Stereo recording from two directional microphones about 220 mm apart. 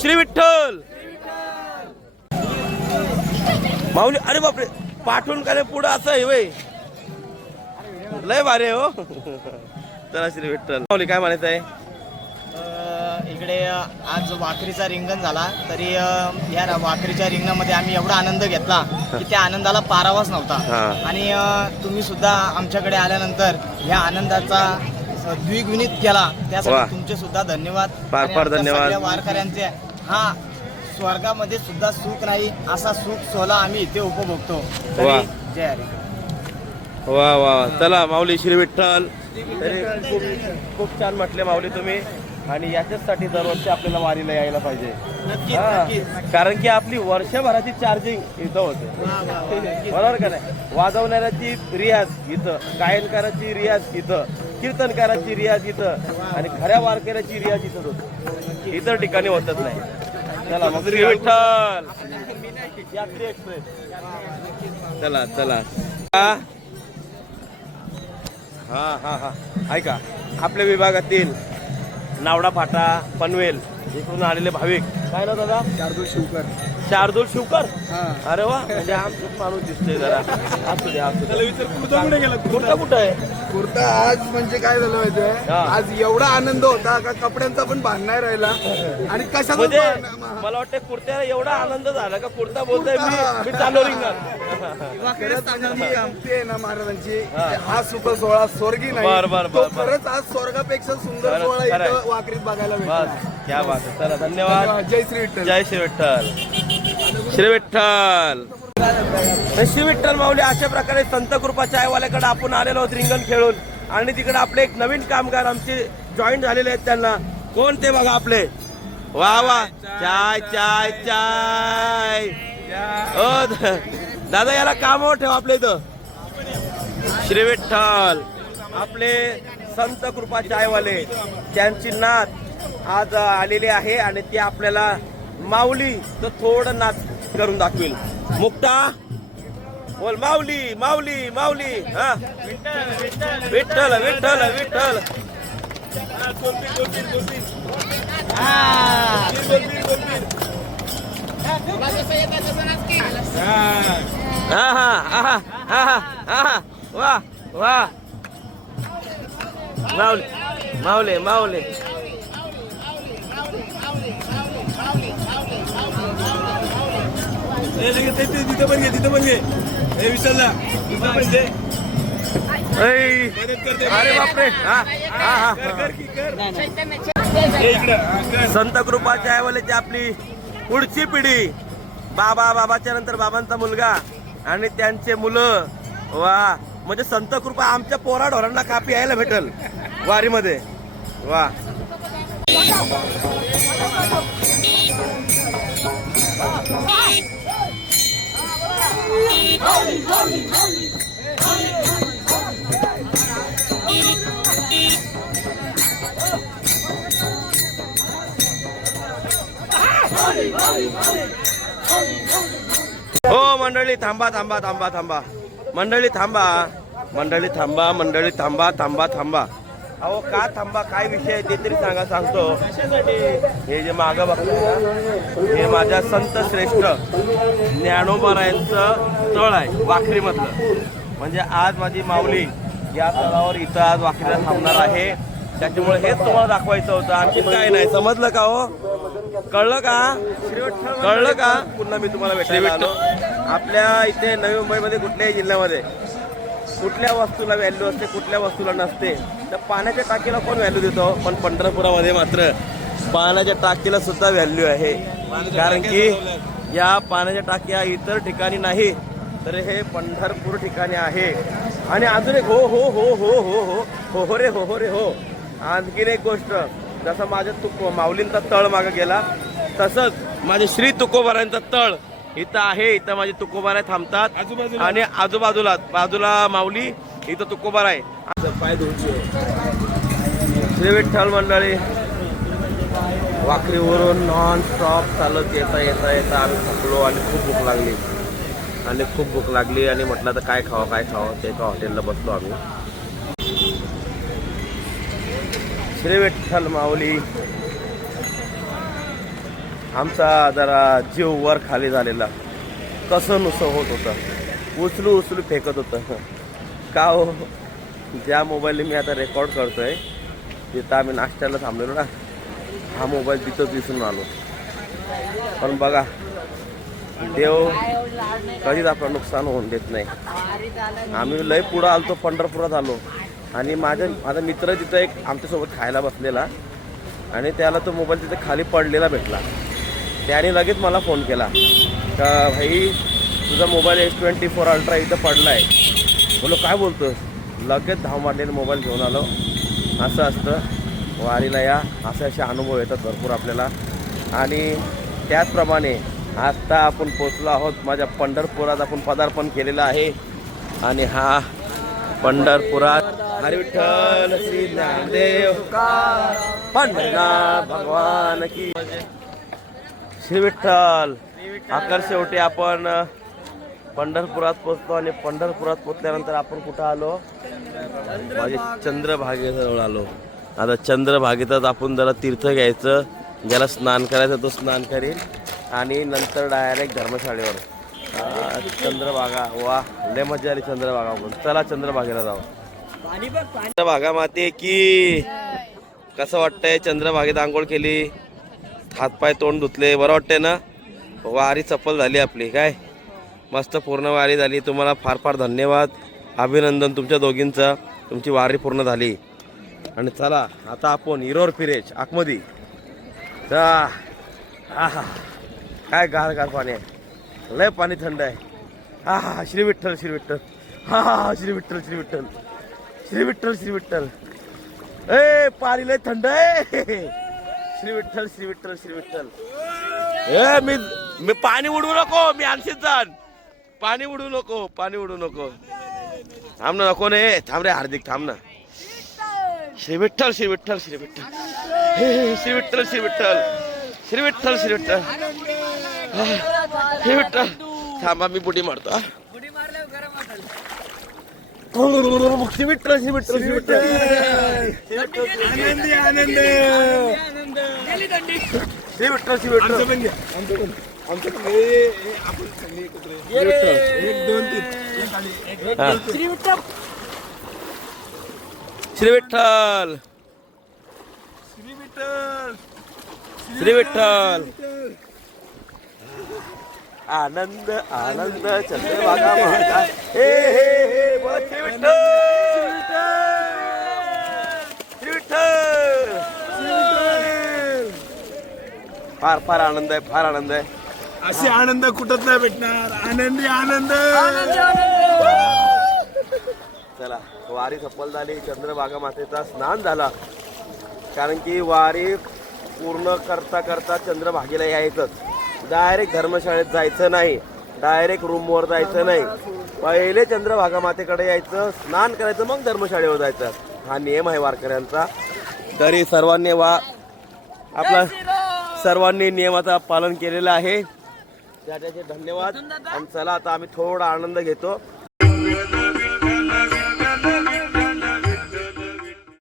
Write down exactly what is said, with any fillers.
श्री विठ्ठल माऊली. अरे बापरे, पाठवून काय पुढं असं आहे वय, लय भारी हो. चला श्री विठ्ठल. माऊली काय म्हणायचं आहे? इकडे आज वाखरीचा रिंगण झाला, तरी या वाखरीच्या रिंगणामध्ये आम्ही एवढा आनंद घेतला की त्या आनंदाला पारावाच नव्हता. आणि तुम्ही सुद्धा आमच्याकडे आल्यानंतर या आनंदाचा द्विगुणित केला, त्यासाठी तुमचे सुद्धा धन्यवाद. फार फार धन्यवाद. वारकऱ्यांचे हा स्वर्गामध्ये सुद्धा सुख नाही असा सुख सोहळा आम्ही इथे उपभोगतो. जय हरी. वा वा. चला माऊली श्री विठ्ठल. खूप खूप छान म्हटले माऊली तुम्ही. आणि याच्यासाठी दरवर्षी आपल्याला वारीला यायला पाहिजे, कारण की आपली वर्षभराची चार्जिंग इथं होते, बरोबर का नाही. वाजवणाऱ्याची रियाज इथं, गायनकाराची रियाज इथं, कीर्तनकाराची रियाज इथं, आणि खऱ्या वारकऱ्याची रियाज इथंच होते, इतर ठिकाणी होतच नाही. चला मग श्री विठ्ठल. यात्री एक्सप्रेस. चला चला. हा हा हा ऐका, आपल्या विभागातील नावडा फाटा पनवेल इकडून आलेले भाविक, काय ना दादा? शार्दूल शिवकर. शार्दूल शिवकर. अरे वा, म्हणजे आमचाच माणूस दिसतोय जरा. असू दे असू दे. कुर्ता कुठे गेला? कुर्ता कुठं आहे? कुर्ता आज म्हणजे काय झालं माहितीये, आज एवढा आनंद होता का कपड्यांचा पण भान नाही राहिला. आणि कशा म्हणजे मला वाटतं कुर्त्याला एवढा आनंद झाला का कुर्ता बोलतोय मी चालू रिंगण. ते ना महाराजांची हा सुख सोहळा स्वर्गी नाही, खरंच आज स्वर्गापेक्षा सुंदर सोहळा इथं वाकरीत बघायला मिळाला. क्या बात आहे. चला धन्यवाद. जय श्री विठ्ठल. जय श्री विठ्ठल. श्री विठ्ठल. श्री विठ्ठल माऊली. अशा प्रकारे संत कृपा चायवाल्याकडे आपण आलेलो आहोत रिंगण खेळून, आणि तिकडे आपले एक नवीन कामगार आमचे जॉईन झालेले आहेत. त्यांना कोण ते बघा आपले. वा वा. चाय चाय चाय. ओ दादा, याला कामावर ठेवा आपल्या इथं. श्री विठ्ठल. आपले संत कृपा चायवाले, त्यांची नात आज आलेली आहे आणि ती आपल्याला माऊली तर थोडं नाच करून दाखवेल. मुक्ता बोल. माऊली माऊली माऊली. हा विठ्ठल विठ्ठल विठ्ठल. हा हा हा हा. वा वा. माऊली माऊली माऊली. तिथं पण घे, तिथं पण घे. हे विसरला तिथं पण घे. अरे बापरे. हा हा हा. संत कृपा चायवाल्याची आपली पुढची पिढी, बाबा, बाबाच्या नंतर बाबांचा मुलगा आणि त्यांचे मुलं. वा, म्हणजे संत कृपा आमच्या पोरा ढोरांना कापी यायला भेटल वारीमध्ये. वा. हो मंडळी, थांबा थांबा थांबा थांबा मंडळी, थांबा मंडळी, थांबा मंडळी, थांबा थांबा थांबा. अहो का थांबा, काय विषय आहे ते तरी सांगा. सांगतो. हे जे मागं बघताय हे माझ्या संत श्रेष्ठ ज्ञानोबारायांचं तळ आहे वाखरीमधलं. म्हणजे आज माझी माऊली या तळावर इथं आज वाखरीला थांबणार आहे, त्याच्यामुळे हेच तुम्हाला दाखवायचं होतं. आणखी काय नाही. समजलं का हो? कळलं का? कळलं का? पुन्हा मी तुम्हाला भेटायला आलो. आपल्या इथे नवी मुंबईमध्ये कुठल्याही जिल्ह्यामध्ये कुठल्या वस्तूला व्हॅल्यू असते, कुठल्या वस्तूला नसते. तर पाण्याच्या टाकीला कोण व्हॅल्यू देतो? पण पंढरपुरामध्ये मात्र पाण्याच्या टाकीला सुद्धा व्हॅल्यू आहे. कारण की या पाण्याच्या टाक्या इतर ठिकाणी नाही, तर हे पंढरपूर ठिकाणी आहे. आणि अजून एक हो हो हो हो हो हो हो हो रे हो हो रे हो आणखीन एक गोष्ट, जसं माझ्या तुको माऊलींचा तळ मागं गेला तसंच माझे श्री तुकोबारायांचा तळ इथं आहे. इथं माझे तुकोबाराय थांबतात आणि आजूबाजूला बाजूला माऊली, इथं तुकोबाराय. पाय धुवून श्री विठ्ठल मंडळी वाखरीवरून नॉन स्टॉप चालत येता येता येता आम्ही थकलो आणि खूप भूक लागली आणि खूप भूक लागली आणि म्हटलं तर काय खावं काय खावं ते एका हॉटेलला बसलो आम्ही. श्री विठ्ठल माऊली आमचा जरा जीव वर खाली झालेला, कसं नुसं होत होतं, उचलू उचलू फेकत होतं. का हो, ज्या मोबाईलने मी आता रेकॉर्ड करतोय तिथं आम्ही नाश्त्याला थांबलेलो ना, हा मोबाईल तिथंच विसरून आलो. पण बघा देव कधीच आपलं नुकसान होऊन देत नाही. आम्ही लय पुढं आलतो, पंढरपुरात आलो आणि माझ्या माझा मित्र तिथं एक आमच्यासोबत खायला बसलेला आणि त्याला तो मोबाईल तिथे खाली पडलेला भेटला. त्याने लगेच मला फोन केला का भाई तुझा mobile S twenty four ultra इथं पडला आहे. बोलो काय बोलतो, लगेच धाव मारलेला मोबाईल घेऊन आलो. असं असतं वारीला या, असे असे अनुभव येतात भरपूर आपल्याला. आणि त्याचप्रमाणे आत्ता आपण पोचलो आहोत, माझ्या पंढरपुरात आपण पदार्पण केलेलं आहे. आणि हा पंढरपुरात हरी विठ्ठल श्री ज्ञानदेव पंढरनाथ भगवान की श्री विठ्ठल. अखेर शेवटी आपण पंढरपुरात पोचतो आणि पंढरपुरात पोचल्यानंतर आपण कुठं आलो, माझे चंद्रभागेजवळ आलो. आता चंद्रभागेतच आपण जरा तीर्थ घ्यायचं, ज्याला स्नान करायचं तो स्नान करेल आणि नंतर डायरेक्ट धर्मशाळेवर. चंद्रभागा, वा लय मजा आली चंद्रभागा. आपण चला चंद्रभागेला जाऊ. चंद्रभागा माते की कसं वाटतंय, चंद्रभागेत आंघोळ केली, हातपाय तोंड धुतले, बरं वाटतंय ना. वारी सफल झाली आपली, काय मस्त पूर्ण वारी झाली. तुम्हाला फार फार धन्यवाद, अभिनंदन तुमच्या दोघींचं, तुमची वारी पूर्ण झाली. आणि चला आता आपण इरोर फिरेच आकमधी. हा काय गार गार पाणी आहे, लय पाणी थंड आहे. हा हा श्री विठ्ठल श्री विठ्ठल, हा हा श्री विठ्ठल श्री विठ्ठल श्री विठ्ठल श्री विठ्ठल. ए पाणी लय थंड आहे. श्री विठ्ठल श्री विठ्ठल श्री विठ्ठल. ए मी मी पाणी उडवू नको, मी आणशीच जाण. पाणी उडवू नको, पाणी उडवू नको. थांब ना, नको ने, थांब रे हार्दिक, थांब ना. श्री विठ्ठल श्री विठ्ठल श्री विठ्ठल श्री विठ्ठल श्री विठ्ठल श्री विठ्ठल श्री विठ्ठल श्री विठ्ठल. थांबा मी बुडी मारतो. श्री विठ्ठल श्री विठ्ठल श्री विठ्ठल. आनंदी आनंद श्री विठ्ठल श्री विठ्ठल. आमचं पण आपण सगळे एकत्र एक दोन तीन श्री विठ्ठल श्री विठ्ठल श्री विठ्ठल श्री विठ्ठल. आनंद आनंद चंद्रभागा महागा. हे हे हे बोला श्री विठ्ठल श्री विठ्ठल श्री विठ्ठल. फार फार आनंद आहे, फार आनंद आहे. असे आनंद कुठंच नाही भेटणार. आनंदी आनंद. चला वारी सफल झाली, चंद्रभागा मातेचा स्नान झाला. कारण की वारी पूर्ण करता करता चंद्रभागेला यायचंच, डायरेक्ट धर्मशाळेत जायचं नाही, डायरेक्ट रूमवर जायचं नाही. पहिले चंद्रभागा मातेकडे यायचं, स्नान करायचं, मग धर्मशाळेवर जायचं. हा नियम आहे वारकऱ्यांचा. तरी सर्वांनी वा आपला सर्वांनी नियमाचं पालन केलेलं आहे, त्याचे धन्यवाद. आणि चला आता आम्ही थोडा आनंद घेतो.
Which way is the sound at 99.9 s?
15° left (ahead or behind).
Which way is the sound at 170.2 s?
45° left (ahead or behind).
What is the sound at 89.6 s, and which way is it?
Speech, centre (ahead or behind).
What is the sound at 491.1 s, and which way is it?
Speech, 15° left (ahead or behind).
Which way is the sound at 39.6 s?
15° left (ahead or behind).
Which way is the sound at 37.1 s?
5° right (ahead or behind).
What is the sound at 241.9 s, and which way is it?
Speech, 10° left (ahead or behind).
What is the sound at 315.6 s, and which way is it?
Speech, 15° left (ahead or behind).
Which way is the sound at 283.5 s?
15° left (ahead or behind).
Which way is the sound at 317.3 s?
10° left (ahead or behind).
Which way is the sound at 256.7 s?
5° left (ahead or behind).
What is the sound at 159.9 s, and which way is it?
Speech, 10° right (ahead or behind).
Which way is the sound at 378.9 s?
10° left (ahead or behind).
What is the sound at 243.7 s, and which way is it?
Speech, 20° left (ahead or behind).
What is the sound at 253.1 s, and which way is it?
Speech, 20° left (ahead or behind).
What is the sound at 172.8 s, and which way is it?
Speech, 5° right (ahead or behind).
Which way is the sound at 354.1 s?
55° left (ahead or behind).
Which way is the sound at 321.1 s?
15° left (ahead or behind).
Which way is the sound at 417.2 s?
45° left (ahead or behind).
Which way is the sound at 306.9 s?
15° left (ahead or behind).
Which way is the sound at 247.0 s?
15° left (ahead or behind).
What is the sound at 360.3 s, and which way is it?
A man's voice, 15° left (ahead or behind).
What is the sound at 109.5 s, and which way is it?
Speech, 20° left (ahead or behind).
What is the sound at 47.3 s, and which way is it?
Speech, 10° left (ahead or behind).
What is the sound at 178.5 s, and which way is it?
A man's voice, 10° right (ahead or behind).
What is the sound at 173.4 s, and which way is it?
Speech, 35° left (ahead or behind).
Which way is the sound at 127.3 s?
Centre (ahead or behind).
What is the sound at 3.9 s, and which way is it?
A man's voice, 10° left (ahead or behind).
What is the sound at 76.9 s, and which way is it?
Speech, 5° left (ahead or behind).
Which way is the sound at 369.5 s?
45° left (ahead or behind).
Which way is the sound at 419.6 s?
5° right (ahead or behind).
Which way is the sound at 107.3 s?
5° right (ahead or behind).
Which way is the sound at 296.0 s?
10° left (ahead or behind).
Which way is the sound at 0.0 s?
Centre (ahead or behind).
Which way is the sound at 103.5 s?
Centre (ahead or behind).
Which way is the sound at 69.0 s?
15° left (ahead or behind).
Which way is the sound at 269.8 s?
20° left (ahead or behind).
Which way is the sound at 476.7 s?
25° left (ahead or behind).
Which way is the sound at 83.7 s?
20° left (ahead or behind).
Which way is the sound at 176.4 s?
30° left (ahead or behind).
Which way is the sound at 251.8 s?
40° left (ahead or behind).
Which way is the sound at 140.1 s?
Centre (ahead or behind).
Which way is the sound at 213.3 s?
5° left (ahead or behind).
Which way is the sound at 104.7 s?
20° left (ahead or behind).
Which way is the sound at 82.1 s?
25° left (ahead or behind).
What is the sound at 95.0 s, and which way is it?
Speech, 40° right (ahead or behind).